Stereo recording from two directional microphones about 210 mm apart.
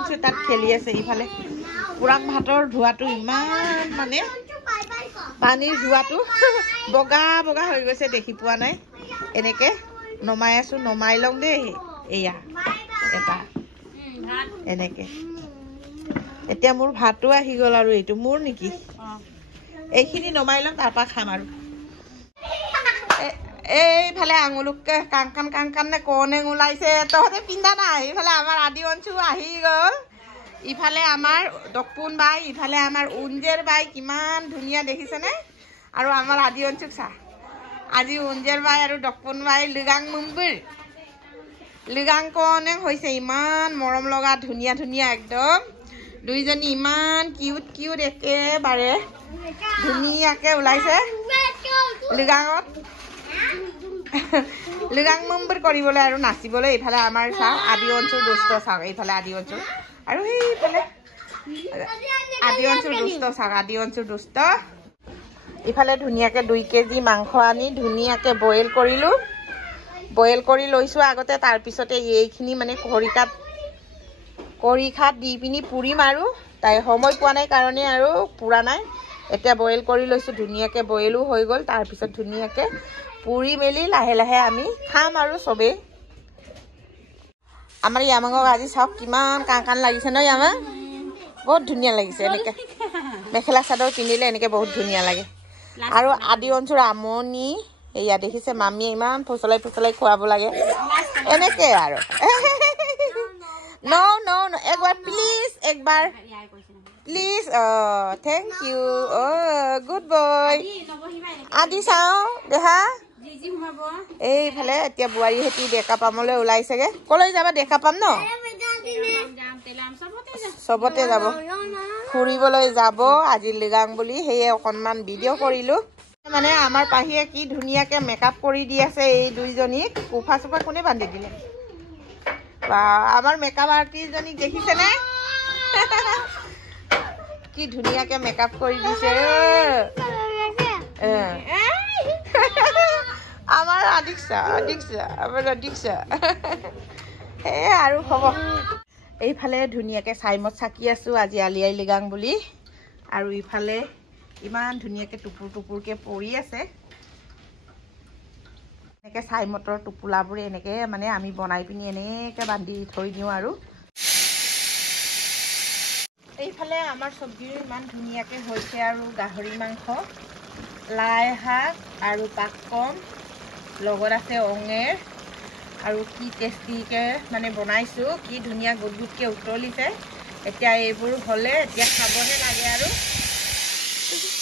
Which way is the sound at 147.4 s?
15° right (ahead or behind).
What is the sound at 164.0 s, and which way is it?
Hiss, centre (ahead or behind).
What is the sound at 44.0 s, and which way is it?
Speech, 15° right (ahead or behind).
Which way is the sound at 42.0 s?
15° right (ahead or behind).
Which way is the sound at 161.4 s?
10° right (ahead or behind).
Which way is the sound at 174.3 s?
Centre (ahead or behind).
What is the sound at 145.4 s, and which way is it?
A woman's voice, centre (ahead or behind).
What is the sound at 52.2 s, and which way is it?
Speech, 10° right (ahead or behind).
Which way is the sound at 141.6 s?
Centre (ahead or behind).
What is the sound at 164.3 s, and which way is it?
Steam, centre (ahead or behind).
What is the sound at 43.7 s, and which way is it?
Speech, centre (ahead or behind).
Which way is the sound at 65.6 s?
10° right (ahead or behind).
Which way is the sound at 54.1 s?
15° right (ahead or behind).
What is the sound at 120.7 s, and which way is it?
A child's voice, 15° right (ahead or behind).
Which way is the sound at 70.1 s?
5° right (ahead or behind).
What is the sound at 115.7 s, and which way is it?
A child's voice, 15° right (ahead or behind).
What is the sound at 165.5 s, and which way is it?
Hiss, centre (ahead or behind).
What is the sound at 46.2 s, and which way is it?
Speech, 20° right (ahead or behind).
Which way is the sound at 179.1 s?
5° left (ahead or behind).